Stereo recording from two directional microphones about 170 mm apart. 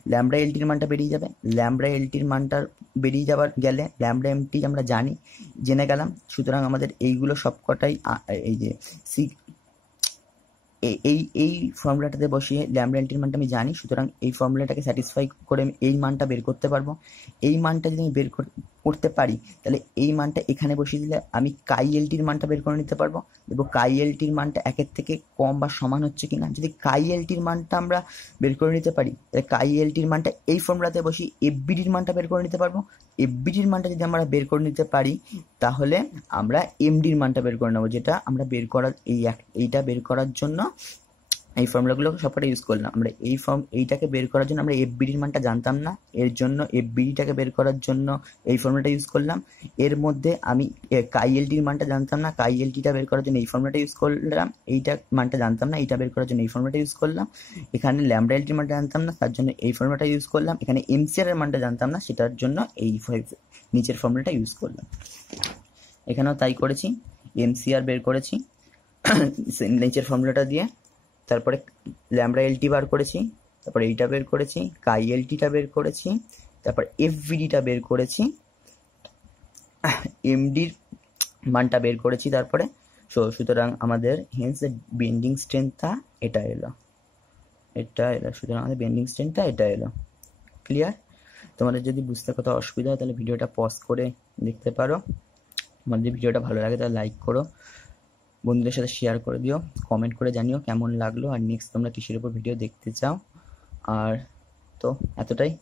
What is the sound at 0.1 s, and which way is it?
Speech, 15° left (ahead or behind).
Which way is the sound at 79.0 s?
15° left (ahead or behind).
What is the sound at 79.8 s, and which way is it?
Speech, 15° left (ahead or behind).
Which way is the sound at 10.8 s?
15° left (ahead or behind).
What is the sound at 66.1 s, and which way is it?
Speech, 10° left (ahead or behind).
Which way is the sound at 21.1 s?
15° left (ahead or behind).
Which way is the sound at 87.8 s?
10° left (ahead or behind).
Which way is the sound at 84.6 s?
10° left (ahead or behind).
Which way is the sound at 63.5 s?
15° left (ahead or behind).